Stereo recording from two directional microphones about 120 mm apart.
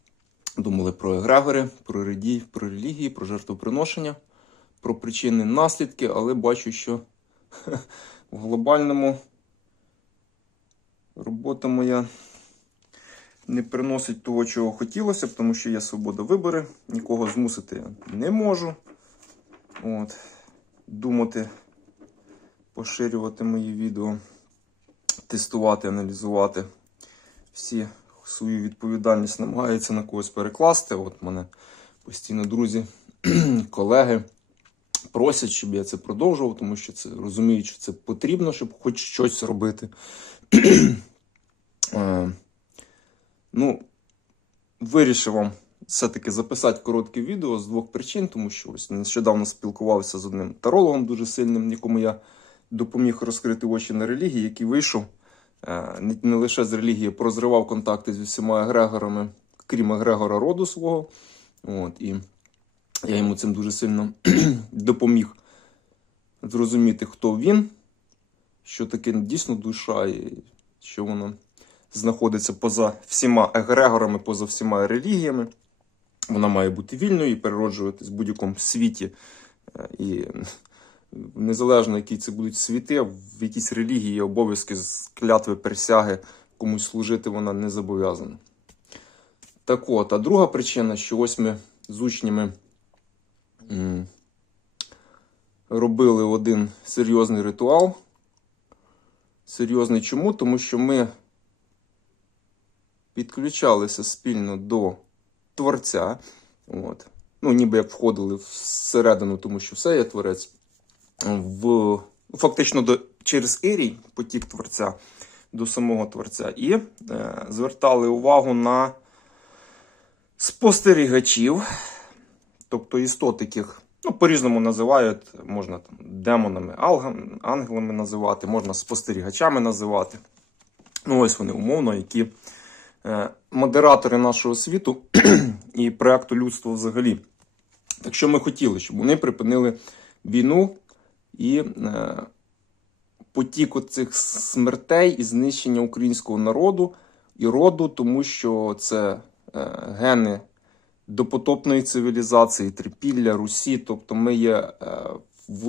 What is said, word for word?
Думали про егрегори, про релігії, про релігії, про жертвоприношення, про причини, наслідки, але бачу, що в глобальному робота моя не приносить того, чого хотілося, тому що є свобода вибору, нікого змусити не можу. От. Думати, поширювати мої відео, тестувати, аналізувати. Всі свою відповідальність намагаються на когось перекласти. От мене постійно друзі, колеги просять, щоб я це продовжував, тому що це розуміють, що це потрібно, щоб хоч щось робити. Ну, вирішив вам все-таки записати коротке відео з двох причин, тому що ось нещодавно спілкувався з одним тарологом дуже сильним, якому я допоміг розкрити очі на релігії, який вийшов не, не лише з релігії, прозривав контакти з усіма егрегорами, крім егрегора роду свого. От, і я йому цим дуже сильно допоміг зрозуміти, хто він, що таке дійсно душа, і що воно знаходиться поза всіма егрегорами, поза всіма релігіями. Вона має бути вільною і перероджуватись в будь-якому світі. І незалежно, які це будуть світи, в якійсь релігії обов'язки з клятви, присяги, комусь служити вона не зобов'язана. Так от, а друга причина, що ось ми з учнями м, робили один серйозний ритуал. Серйозний чому? Тому що ми підключалися спільно до Творця. От. Ну, ніби як входили всередину, тому що все є Творець. В, фактично до, через Ірій, потік Творця, до самого Творця. І е, звертали увагу на спостерігачів, тобто істот, яких, ну, по-різному називають, можна там демонами, ангелами називати, можна спостерігачами називати. Ну, ось вони умовно, які е, модератори нашого світу і проекту людства взагалі. Так що ми хотіли, щоб вони припинили війну і е, потік оцих смертей і знищення українського народу і роду, тому що це е, гени допотопної цивілізації, трипілля, Русі, тобто ми є е, в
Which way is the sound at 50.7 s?
50° left (ahead or behind).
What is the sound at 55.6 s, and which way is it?
Speech, 10° left (ahead or behind).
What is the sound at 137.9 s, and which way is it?
Speech, 65° left (ahead or behind).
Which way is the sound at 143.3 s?
45° left (ahead or behind).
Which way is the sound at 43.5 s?
60° left (ahead or behind).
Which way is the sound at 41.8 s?
60° left (ahead or behind).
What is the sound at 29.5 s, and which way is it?
Speech, 55° left (ahead or behind).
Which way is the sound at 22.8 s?
30° left (ahead or behind).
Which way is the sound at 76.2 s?
50° left (ahead or behind).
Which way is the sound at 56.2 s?
50° left (ahead or behind).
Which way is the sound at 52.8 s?
45° left (ahead or behind).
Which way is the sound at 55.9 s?
35° left (ahead or behind).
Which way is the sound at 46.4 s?
55° left (ahead or behind).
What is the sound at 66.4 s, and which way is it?
Speech, 55° left (ahead or behind).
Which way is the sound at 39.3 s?
40° left (ahead or behind).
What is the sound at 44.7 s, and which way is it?
Speech, 65° left (ahead or behind).